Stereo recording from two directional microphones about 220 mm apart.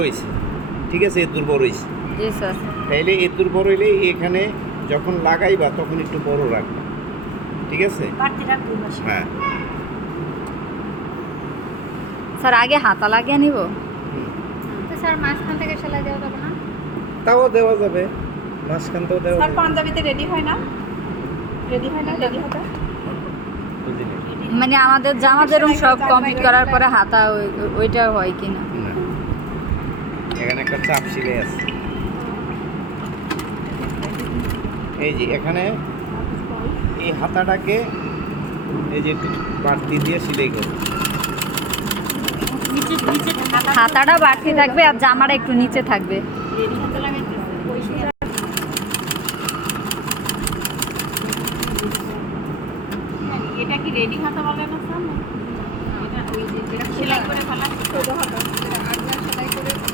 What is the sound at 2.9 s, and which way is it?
Speech, 45° right (ahead or behind).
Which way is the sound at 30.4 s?
40° right (ahead or behind).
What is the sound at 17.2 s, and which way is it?
A man's voice, 40° right (ahead or behind).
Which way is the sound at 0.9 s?
50° right (ahead or behind).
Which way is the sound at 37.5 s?
45° right (ahead or behind).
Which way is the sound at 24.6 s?
15° right (ahead or behind).